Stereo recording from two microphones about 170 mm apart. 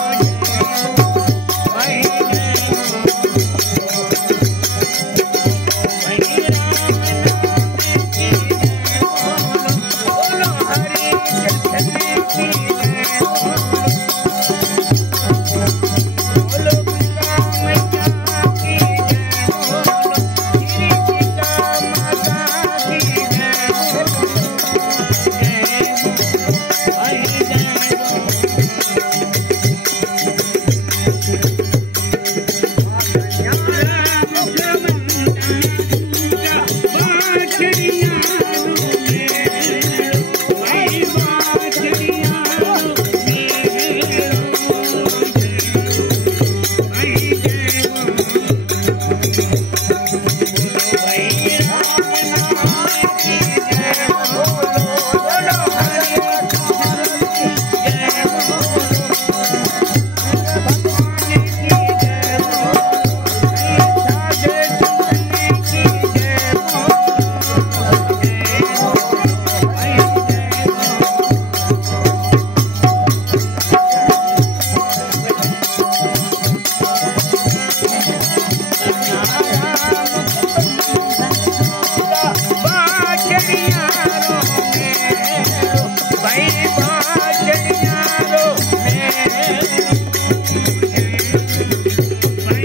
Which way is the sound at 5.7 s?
50° right (ahead or behind).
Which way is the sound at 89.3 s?
40° right (ahead or behind).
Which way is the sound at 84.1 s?
30° right (ahead or behind).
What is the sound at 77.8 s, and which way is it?
Music, 55° right (ahead or behind).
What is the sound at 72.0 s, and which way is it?
Music, 35° right (ahead or behind).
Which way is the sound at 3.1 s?
70° right (ahead or behind).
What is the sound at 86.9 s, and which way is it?
Music, 20° right (ahead or behind).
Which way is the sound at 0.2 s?
35° right (ahead or behind).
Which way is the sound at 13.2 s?
30° right (ahead or behind).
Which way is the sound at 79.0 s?
25° right (ahead or behind).